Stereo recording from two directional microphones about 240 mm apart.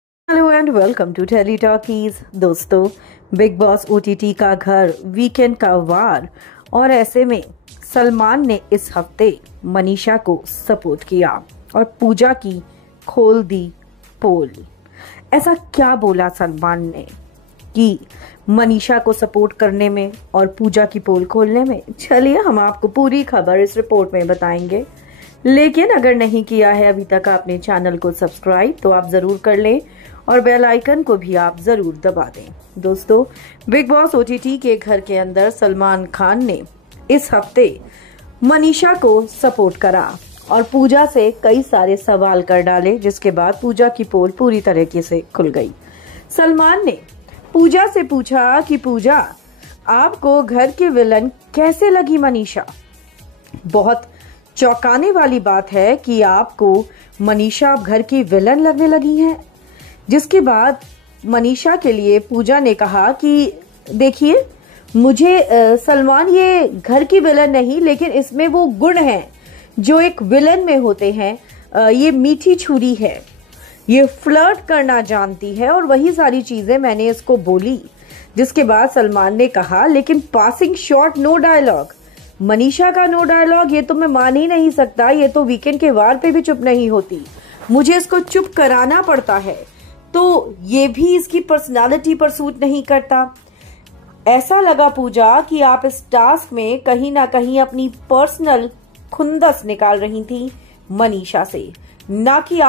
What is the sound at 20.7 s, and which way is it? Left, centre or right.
Speech, left.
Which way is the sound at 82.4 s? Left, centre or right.
Left.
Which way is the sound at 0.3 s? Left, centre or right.
Left.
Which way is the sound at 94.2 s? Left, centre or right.
Left.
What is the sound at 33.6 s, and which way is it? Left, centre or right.
Speech, left.